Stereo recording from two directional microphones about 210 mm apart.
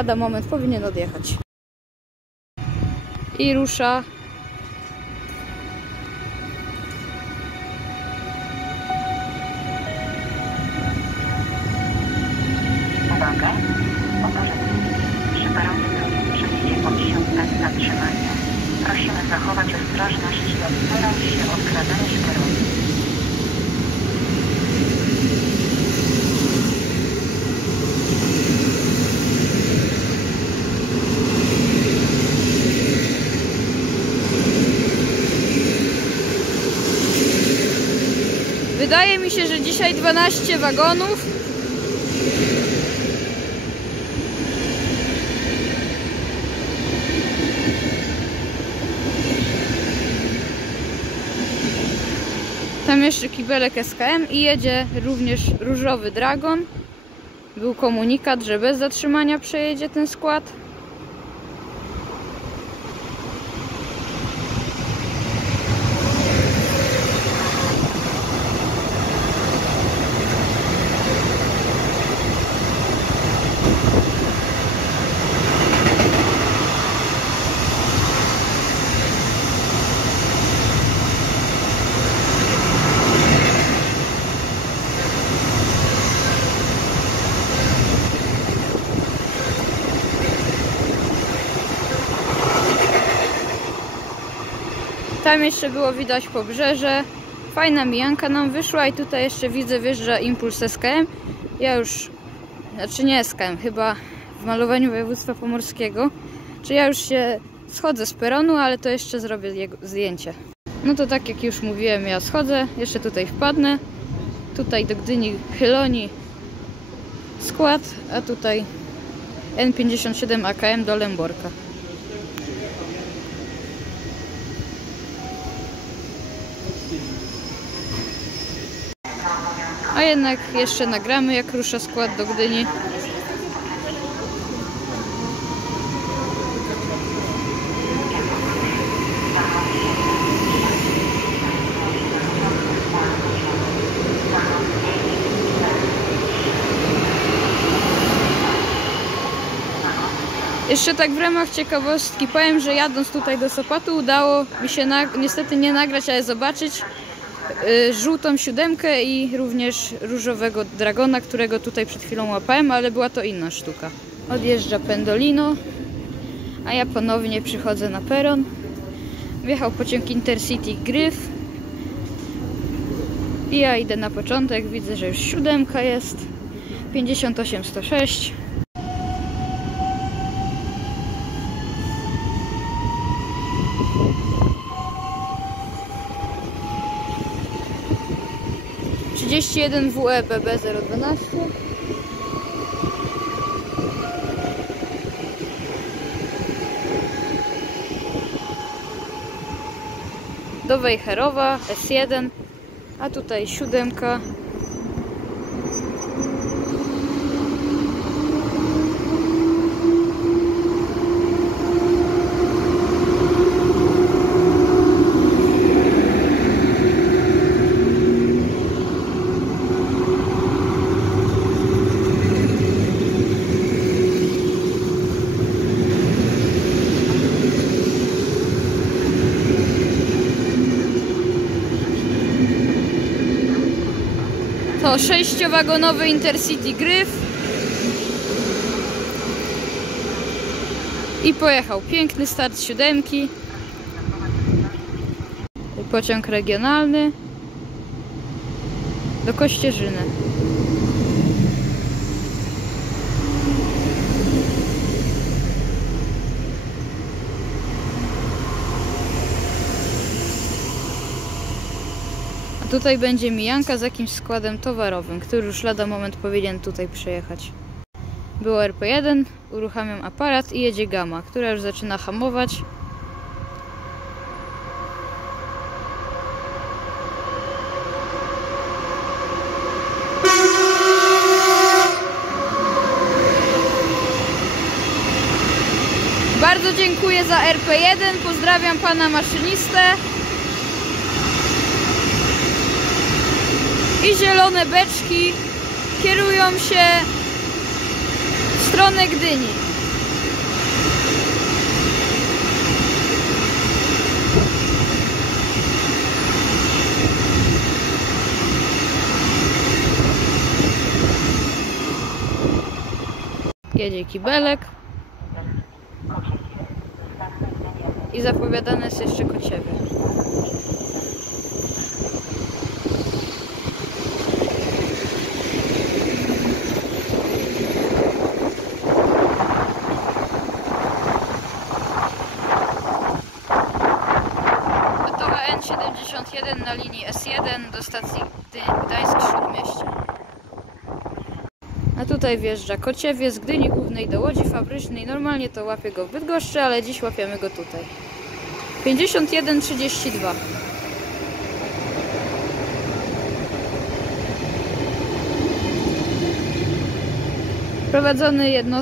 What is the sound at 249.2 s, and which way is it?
Speech, 5° left (ahead or behind).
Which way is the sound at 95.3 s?
5° left (ahead or behind).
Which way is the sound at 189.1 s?
5° right (ahead or behind).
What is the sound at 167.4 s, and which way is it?
Speech, centre (ahead or behind).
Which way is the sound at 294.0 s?
5° left (ahead or behind).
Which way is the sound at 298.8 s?
5° left (ahead or behind).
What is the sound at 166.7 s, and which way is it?
Speech, centre (ahead or behind).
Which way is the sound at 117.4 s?
10° left (ahead or behind).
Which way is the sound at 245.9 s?
5° left (ahead or behind).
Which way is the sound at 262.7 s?
5° left (ahead or behind).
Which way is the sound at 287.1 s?
5° left (ahead or behind).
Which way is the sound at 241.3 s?
Centre (ahead or behind).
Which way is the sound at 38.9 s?
Centre (ahead or behind).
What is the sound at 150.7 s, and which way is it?
Speech, centre (ahead or behind).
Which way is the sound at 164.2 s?
15° left (ahead or behind).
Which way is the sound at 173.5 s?
10° left (ahead or behind).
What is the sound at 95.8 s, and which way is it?
Speech, 5° left (ahead or behind).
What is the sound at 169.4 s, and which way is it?
Speech, 5° right (ahead or behind).